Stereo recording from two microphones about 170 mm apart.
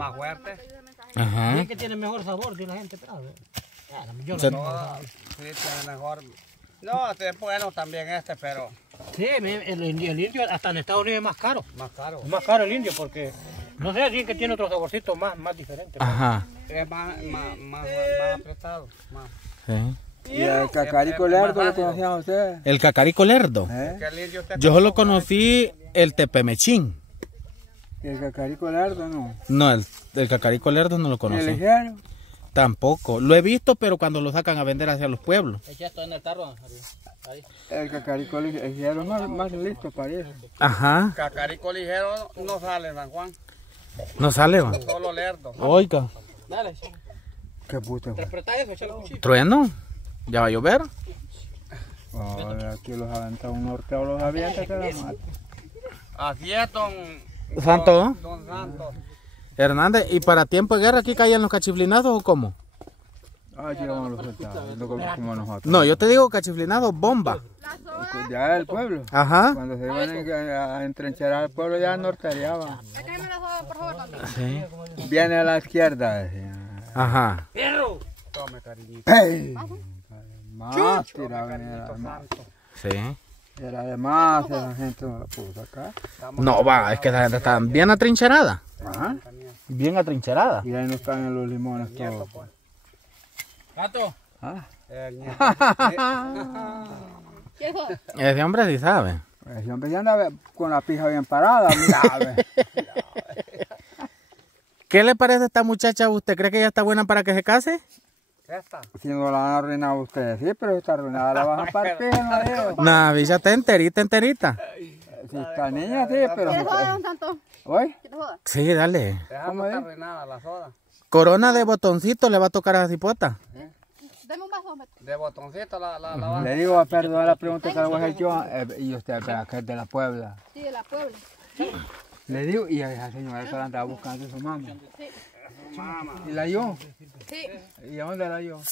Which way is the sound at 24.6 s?
45° left (ahead or behind).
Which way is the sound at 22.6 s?
40° left (ahead or behind).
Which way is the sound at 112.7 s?
20° right (ahead or behind).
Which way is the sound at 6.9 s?
5° right (ahead or behind).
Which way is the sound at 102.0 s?
25° right (ahead or behind).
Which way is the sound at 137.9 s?
5° left (ahead or behind).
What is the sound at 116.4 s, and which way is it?
Speech, 20° right (ahead or behind).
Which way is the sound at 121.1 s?
20° right (ahead or behind).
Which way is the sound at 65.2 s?
5° left (ahead or behind).